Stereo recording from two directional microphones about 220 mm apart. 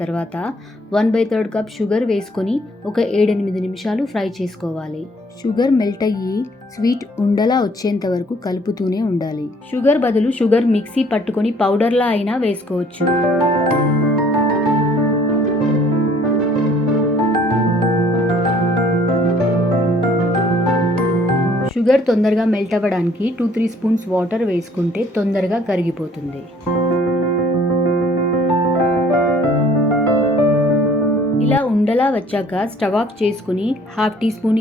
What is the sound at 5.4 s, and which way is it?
Speech, 20° left (ahead or behind).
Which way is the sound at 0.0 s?
5° left (ahead or behind).